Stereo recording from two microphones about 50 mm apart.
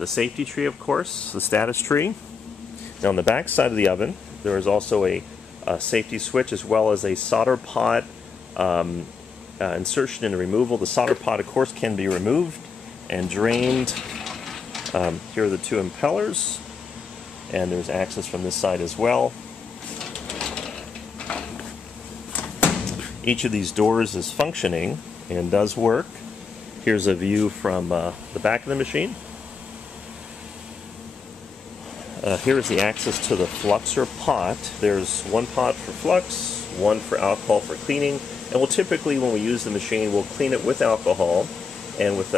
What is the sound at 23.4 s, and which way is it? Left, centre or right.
Speech, centre.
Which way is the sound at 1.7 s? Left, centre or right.
Left.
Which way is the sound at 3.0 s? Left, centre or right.
Left.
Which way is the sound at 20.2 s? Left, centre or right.
Centre.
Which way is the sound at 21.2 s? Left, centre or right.
Left.